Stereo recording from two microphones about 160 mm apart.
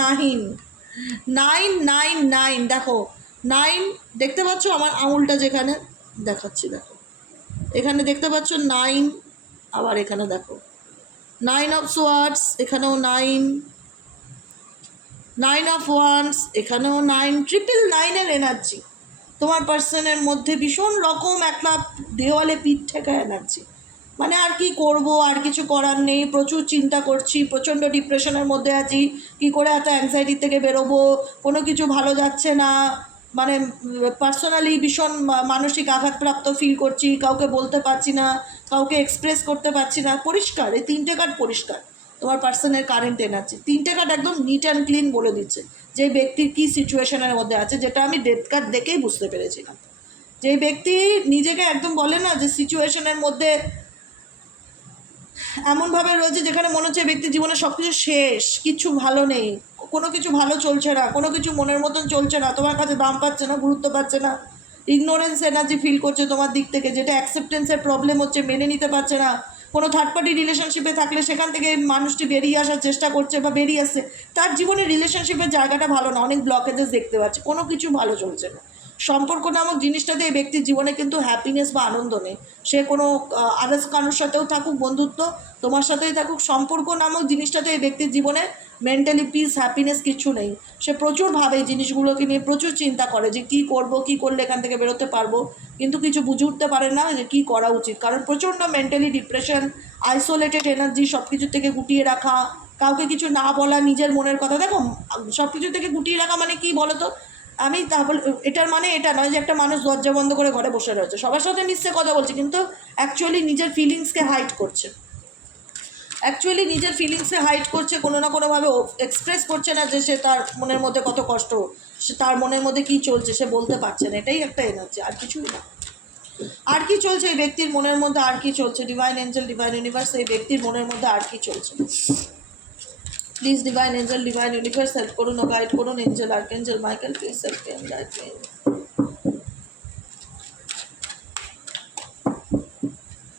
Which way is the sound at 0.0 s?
55° right (ahead or behind).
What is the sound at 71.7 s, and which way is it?
Speech, 50° right (ahead or behind).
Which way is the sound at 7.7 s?
50° right (ahead or behind).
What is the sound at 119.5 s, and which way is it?
Speech, 50° right (ahead or behind).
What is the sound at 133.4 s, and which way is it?
Speech, 55° right (ahead or behind).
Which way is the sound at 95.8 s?
45° right (ahead or behind).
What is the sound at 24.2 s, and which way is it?
A woman's voice, 50° right (ahead or behind).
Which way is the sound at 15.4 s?
55° right (ahead or behind).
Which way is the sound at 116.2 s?
50° right (ahead or behind).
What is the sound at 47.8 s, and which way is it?
A woman's voice, 50° right (ahead or behind).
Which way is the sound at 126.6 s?
55° right (ahead or behind).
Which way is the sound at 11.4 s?
55° right (ahead or behind).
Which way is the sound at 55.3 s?
50° right (ahead or behind).